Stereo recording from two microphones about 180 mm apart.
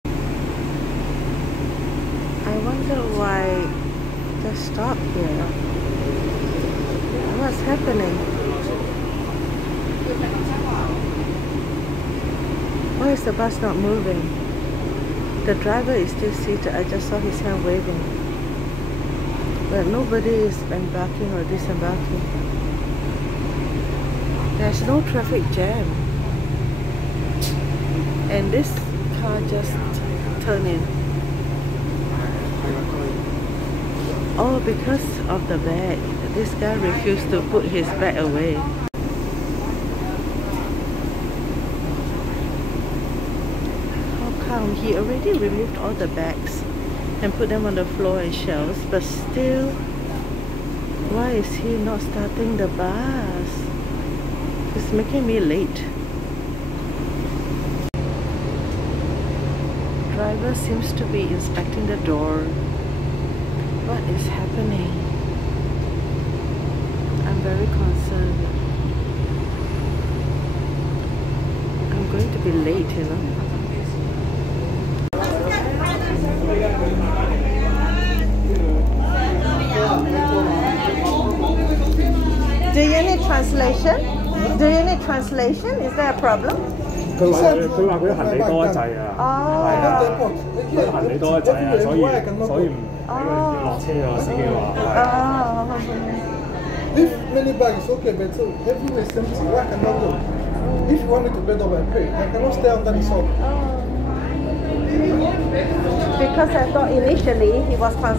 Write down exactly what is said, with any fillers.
I wonder why they stopped here. What's happening? Why is the bus not moving? The driver is still seated. I just saw his hand waving. But nobody is embarking or disembarking. There's no traffic jam. And this car just turned in. Oh, because of the bag. This guy refused to put his bag away. How come? He already removed all the bags and put them on the floor and shelves, but still, why is he not starting the bus? It's making me late. Driver seems to be inspecting the door. What is happening? I'm very concerned. I'm going to be late, you know. Do you need translation? Do you need translation? Is there a problem? 佢話佢話佢行李多一滯啊，係啊，佢行李多一滯啊，所以所以唔俾佢落車啊，司機話。哦。If many bags okay, but so everywhere is empty. I cannot go. If you want me to bed over and pray, I cannot stay under the sun. Because I thought initially he was concerned.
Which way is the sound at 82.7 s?
15° left (ahead or behind).